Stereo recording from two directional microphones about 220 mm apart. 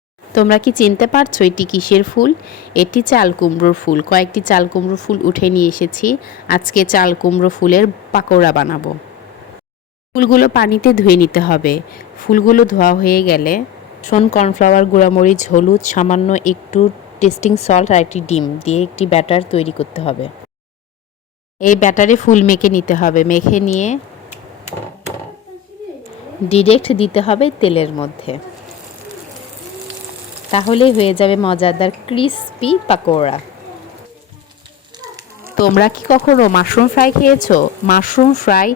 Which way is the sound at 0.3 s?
40° left (ahead or behind).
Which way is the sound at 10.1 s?
40° left (ahead or behind).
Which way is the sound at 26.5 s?
25° left (ahead or behind).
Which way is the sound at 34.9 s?
15° right (ahead or behind).